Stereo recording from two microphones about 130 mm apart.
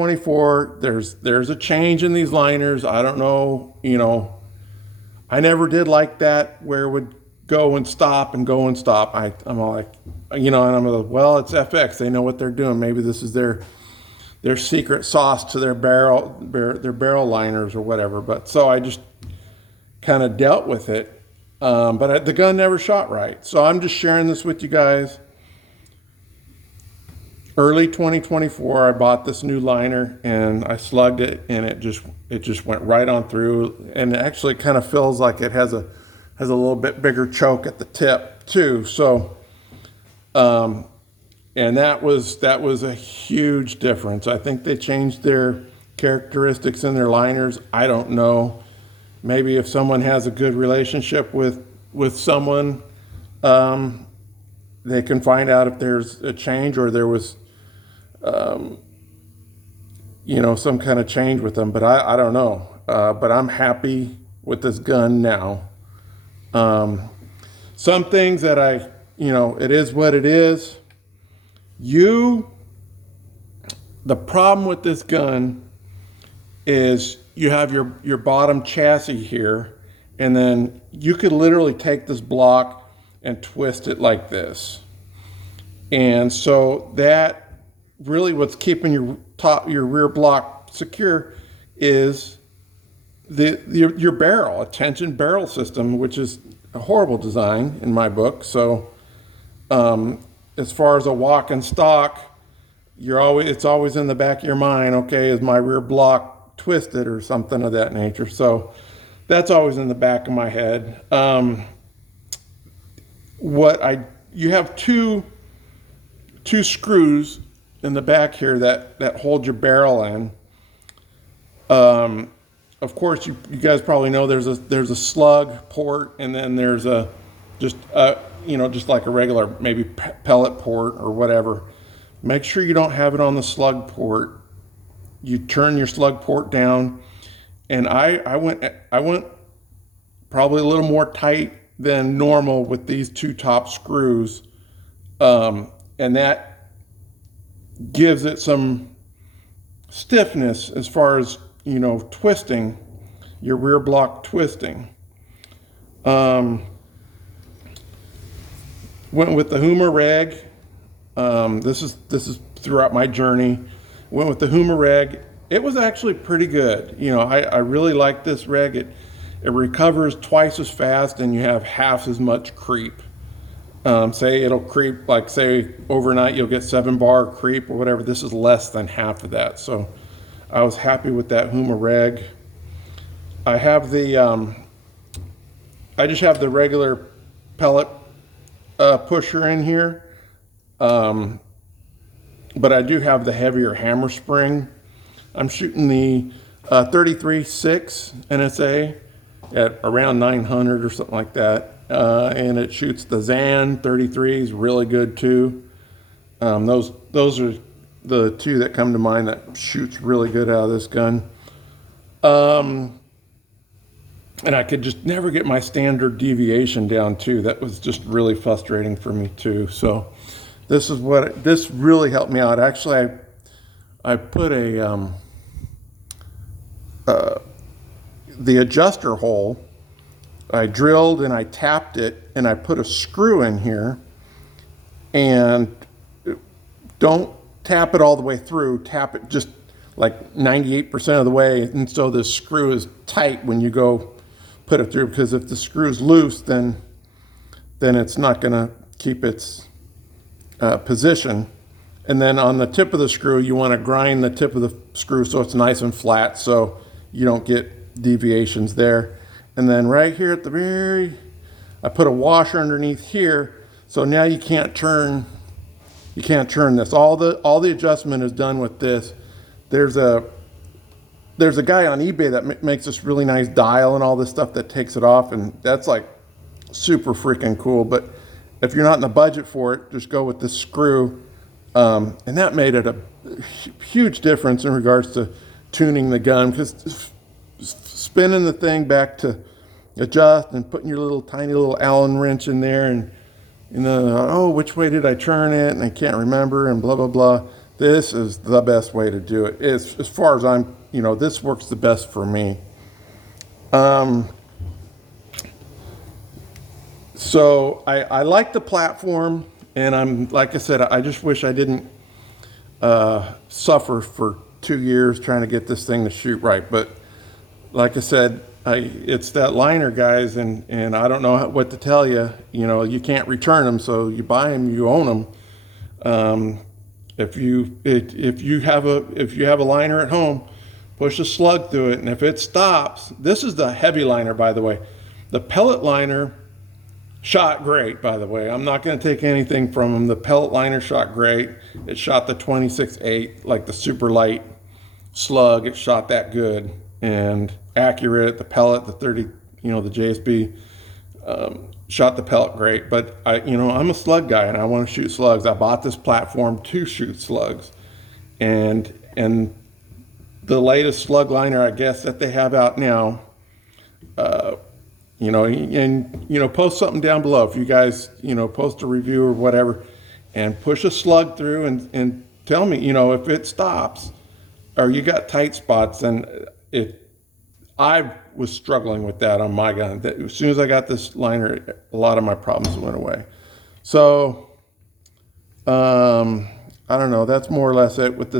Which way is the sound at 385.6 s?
45° right (ahead or behind).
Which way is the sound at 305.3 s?
50° right (ahead or behind).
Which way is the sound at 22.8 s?
45° right (ahead or behind).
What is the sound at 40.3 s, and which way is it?
Speech, 45° right (ahead or behind).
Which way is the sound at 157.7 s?
50° right (ahead or behind).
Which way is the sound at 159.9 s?
45° right (ahead or behind).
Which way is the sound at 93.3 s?
50° right (ahead or behind).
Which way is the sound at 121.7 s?
50° right (ahead or behind).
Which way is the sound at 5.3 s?
45° right (ahead or behind).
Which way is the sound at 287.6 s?
40° right (ahead or behind).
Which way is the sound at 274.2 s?
30° right (ahead or behind).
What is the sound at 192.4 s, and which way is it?
Speech, 45° right (ahead or behind).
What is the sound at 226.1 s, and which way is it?
Finger snapping, 30° right (ahead or behind).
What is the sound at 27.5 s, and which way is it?
Speech, 50° right (ahead or behind).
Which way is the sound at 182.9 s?
45° right (ahead or behind).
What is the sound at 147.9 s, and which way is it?
Speech, 50° right (ahead or behind).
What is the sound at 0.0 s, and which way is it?
A man's voice, 35° right (ahead or behind).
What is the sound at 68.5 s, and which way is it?
A man's voice, 50° right (ahead or behind).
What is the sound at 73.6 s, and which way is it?
A man's voice, 50° right (ahead or behind).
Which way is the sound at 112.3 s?
50° right (ahead or behind).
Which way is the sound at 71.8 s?
50° right (ahead or behind).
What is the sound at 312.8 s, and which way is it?
A man's voice, 45° right (ahead or behind).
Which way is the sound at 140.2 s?
50° right (ahead or behind).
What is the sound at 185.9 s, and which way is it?
Speech, 50° right (ahead or behind).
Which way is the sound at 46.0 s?
45° right (ahead or behind).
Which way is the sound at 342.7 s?
50° right (ahead or behind).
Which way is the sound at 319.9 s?
45° right (ahead or behind).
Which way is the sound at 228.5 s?
30° right (ahead or behind).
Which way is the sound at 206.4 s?
50° right (ahead or behind).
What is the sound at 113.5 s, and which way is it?
Speech, 45° right (ahead or behind).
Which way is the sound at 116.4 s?
50° right (ahead or behind).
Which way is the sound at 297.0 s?
35° right (ahead or behind).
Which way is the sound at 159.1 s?
50° right (ahead or behind).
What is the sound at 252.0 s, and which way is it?
A man's voice, 35° right (ahead or behind).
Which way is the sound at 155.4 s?
55° right (ahead or behind).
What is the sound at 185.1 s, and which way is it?
Vehicle, 55° right (ahead or behind).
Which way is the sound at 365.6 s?
50° right (ahead or behind).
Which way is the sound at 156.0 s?
50° right (ahead or behind).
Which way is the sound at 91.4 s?
50° right (ahead or behind).